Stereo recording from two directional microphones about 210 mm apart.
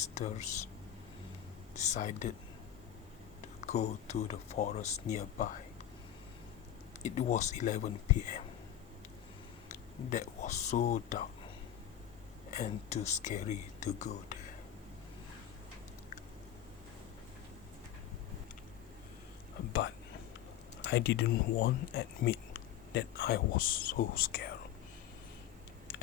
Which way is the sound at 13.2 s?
35° left (ahead or behind).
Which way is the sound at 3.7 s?
35° left (ahead or behind).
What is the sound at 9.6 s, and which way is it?
Speech, 35° left (ahead or behind).